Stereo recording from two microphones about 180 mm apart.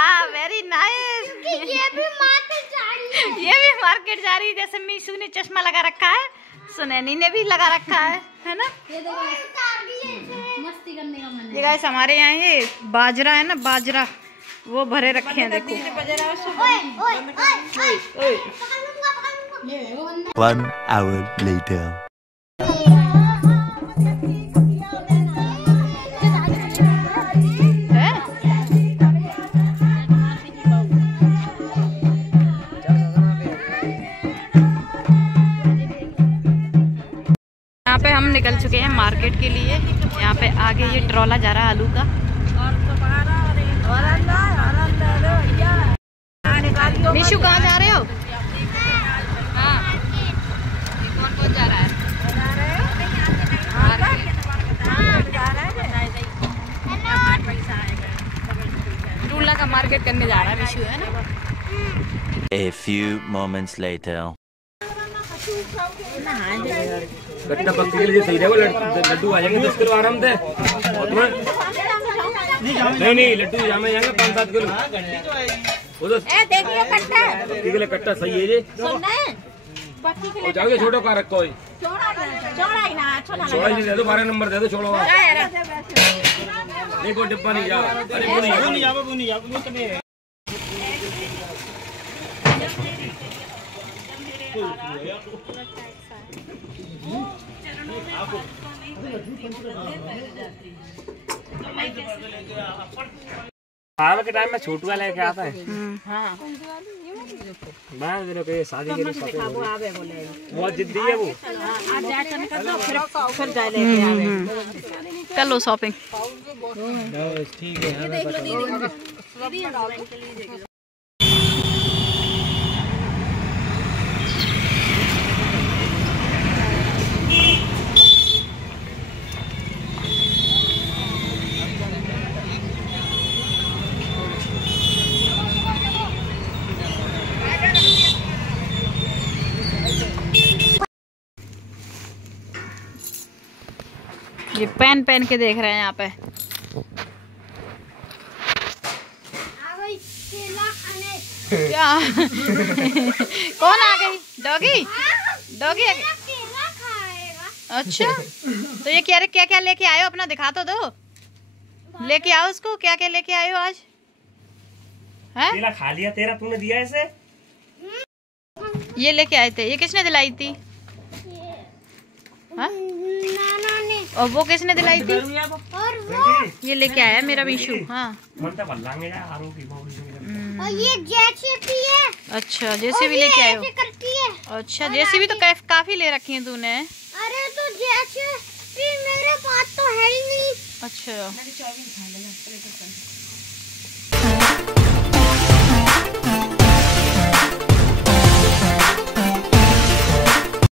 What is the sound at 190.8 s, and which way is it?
Speech, centre (ahead or behind).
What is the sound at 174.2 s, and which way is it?
A woman's voice, 10° right (ahead or behind).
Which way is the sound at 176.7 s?
10° right (ahead or behind).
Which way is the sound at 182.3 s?
Centre (ahead or behind).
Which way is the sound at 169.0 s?
5° right (ahead or behind).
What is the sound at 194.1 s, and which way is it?
Music, centre (ahead or behind).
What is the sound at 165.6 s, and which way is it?
Speech, 40° right (ahead or behind).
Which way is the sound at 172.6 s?
5° right (ahead or behind).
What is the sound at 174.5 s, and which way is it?
A child's voice, 10° left (ahead or behind).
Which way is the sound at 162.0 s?
5° right (ahead or behind).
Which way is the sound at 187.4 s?
Centre (ahead or behind).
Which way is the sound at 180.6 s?
15° left (ahead or behind).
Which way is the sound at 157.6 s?
Centre (ahead or behind).